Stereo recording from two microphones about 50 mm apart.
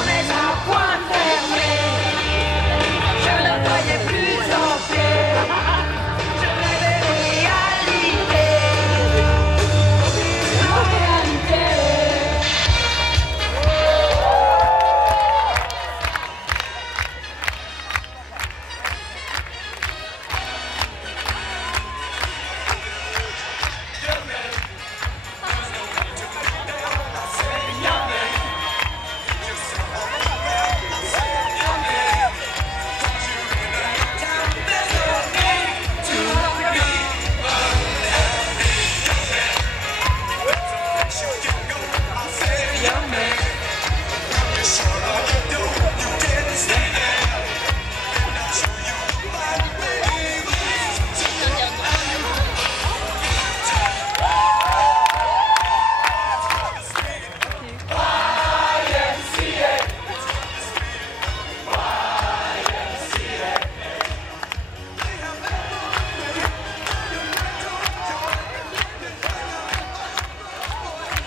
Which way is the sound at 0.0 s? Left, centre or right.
Centre.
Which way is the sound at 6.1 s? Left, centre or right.
Centre.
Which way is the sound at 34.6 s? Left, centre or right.
Centre.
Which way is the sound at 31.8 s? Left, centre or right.
Centre.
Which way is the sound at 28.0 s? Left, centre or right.
Centre.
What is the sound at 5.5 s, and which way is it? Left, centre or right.
Music, centre.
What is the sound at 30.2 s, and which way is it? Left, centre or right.
Music, centre.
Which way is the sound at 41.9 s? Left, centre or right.
Centre.